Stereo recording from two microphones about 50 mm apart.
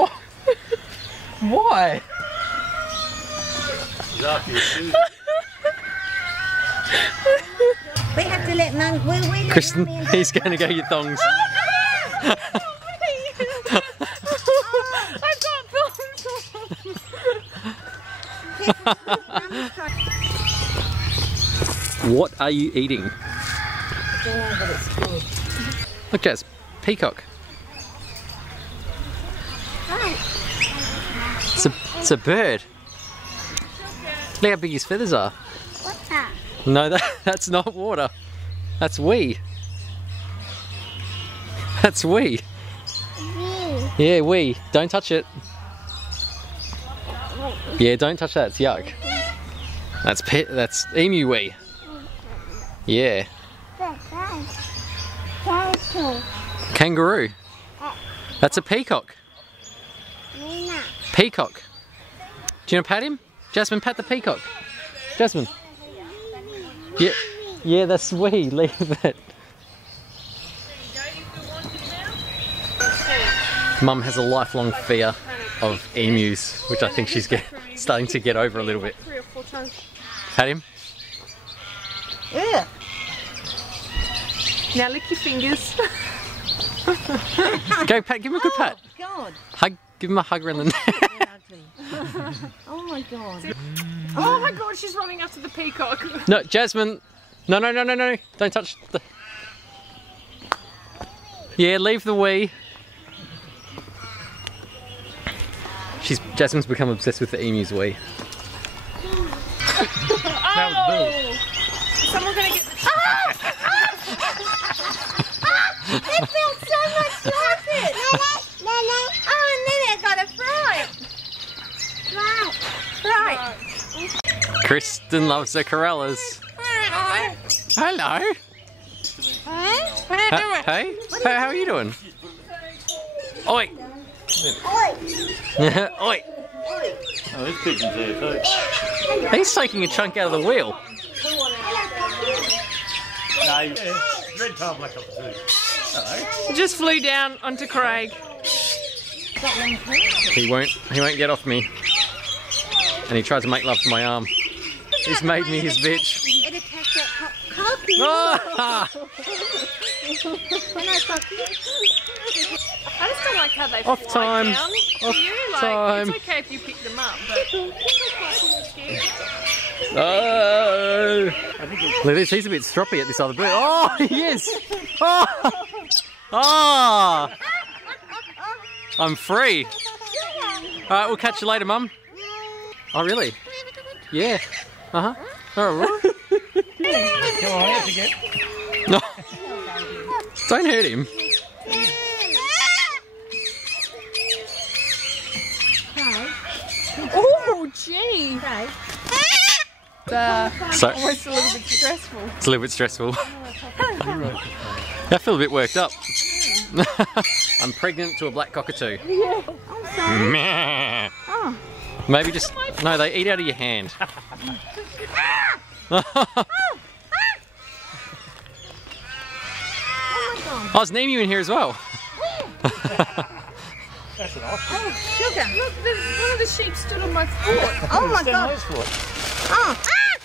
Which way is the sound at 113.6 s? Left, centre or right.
Left.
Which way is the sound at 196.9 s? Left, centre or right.
Left.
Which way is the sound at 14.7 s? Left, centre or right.
Right.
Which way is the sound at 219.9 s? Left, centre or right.
Centre.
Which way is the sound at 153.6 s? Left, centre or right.
Centre.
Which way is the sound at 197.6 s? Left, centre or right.
Left.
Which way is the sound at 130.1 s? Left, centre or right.
Centre.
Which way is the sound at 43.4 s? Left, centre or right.
Centre.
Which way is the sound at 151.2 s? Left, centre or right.
Centre.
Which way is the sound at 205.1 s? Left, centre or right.
Centre.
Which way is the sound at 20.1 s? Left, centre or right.
Left.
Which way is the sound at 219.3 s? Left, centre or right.
Centre.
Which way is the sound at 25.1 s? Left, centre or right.
Left.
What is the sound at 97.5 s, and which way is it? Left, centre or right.
Speech, centre.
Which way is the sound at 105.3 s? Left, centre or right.
Right.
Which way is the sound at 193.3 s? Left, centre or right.
Left.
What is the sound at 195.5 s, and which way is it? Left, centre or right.
Squawk, left.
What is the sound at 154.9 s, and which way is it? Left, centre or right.
Speech, centre.